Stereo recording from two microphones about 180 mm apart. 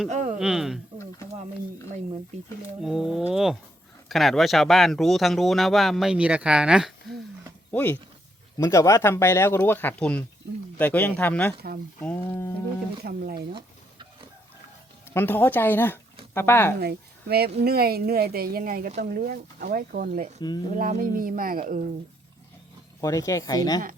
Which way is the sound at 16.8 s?
60° right (ahead or behind).